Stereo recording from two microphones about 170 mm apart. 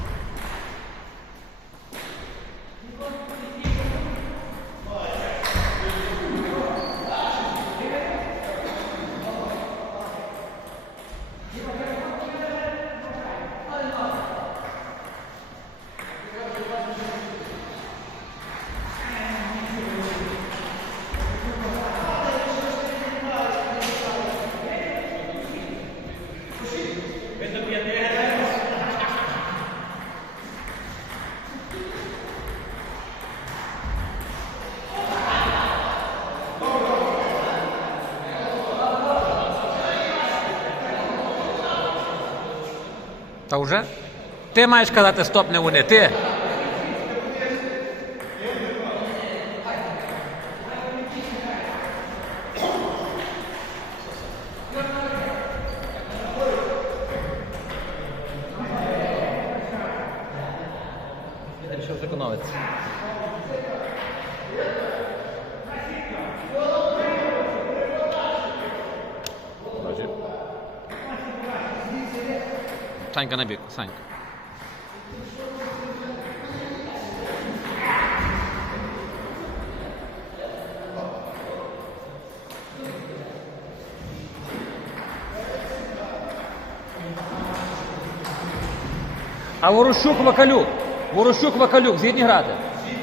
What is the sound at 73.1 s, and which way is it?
Speech, centre (ahead or behind).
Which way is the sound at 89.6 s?
20° left (ahead or behind).